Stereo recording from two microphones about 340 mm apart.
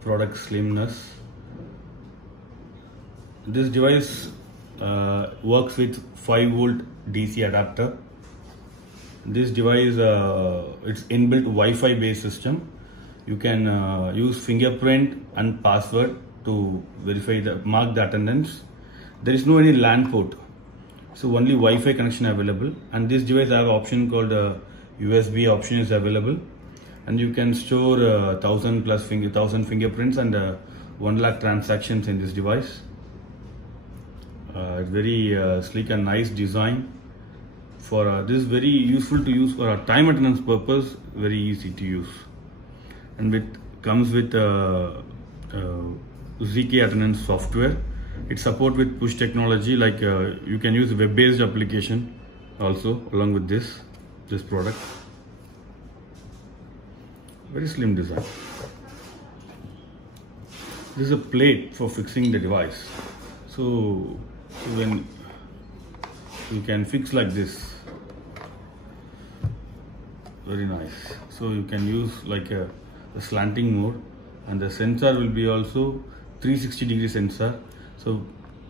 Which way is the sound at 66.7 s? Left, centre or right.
Right.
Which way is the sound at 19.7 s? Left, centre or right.
Right.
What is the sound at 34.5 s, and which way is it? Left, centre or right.
Speech, right.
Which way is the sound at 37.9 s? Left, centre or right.
Right.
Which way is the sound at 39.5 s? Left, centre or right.
Right.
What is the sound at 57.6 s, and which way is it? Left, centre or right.
Speech, right.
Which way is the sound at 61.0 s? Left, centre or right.
Right.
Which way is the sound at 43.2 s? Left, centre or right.
Right.